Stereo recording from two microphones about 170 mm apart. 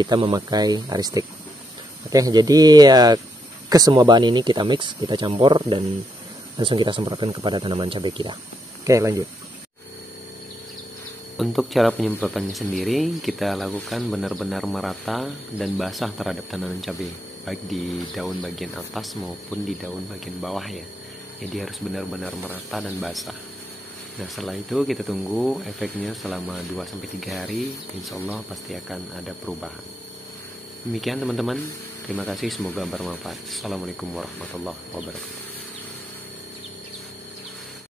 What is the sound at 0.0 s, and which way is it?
Speech, 25° right (ahead or behind).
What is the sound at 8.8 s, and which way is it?
Speech, 20° right (ahead or behind).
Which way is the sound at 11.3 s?
Centre (ahead or behind).